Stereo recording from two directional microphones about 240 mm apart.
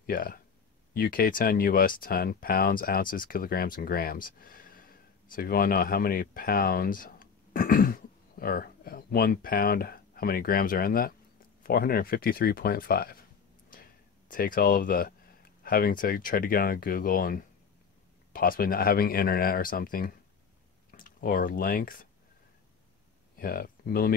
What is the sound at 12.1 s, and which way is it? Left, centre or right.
Speech, left.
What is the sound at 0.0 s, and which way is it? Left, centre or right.
Speech, left.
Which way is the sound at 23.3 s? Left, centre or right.
Left.